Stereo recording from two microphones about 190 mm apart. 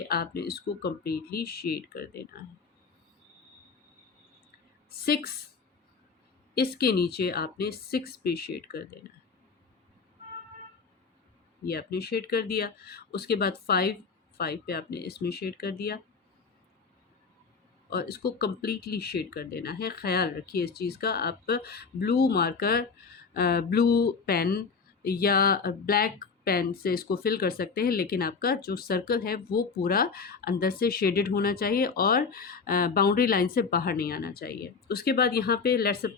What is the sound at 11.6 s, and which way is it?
Speech, 55° left (ahead or behind).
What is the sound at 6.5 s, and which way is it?
Speech, 55° left (ahead or behind).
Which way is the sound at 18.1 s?
55° left (ahead or behind).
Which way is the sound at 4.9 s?
55° left (ahead or behind).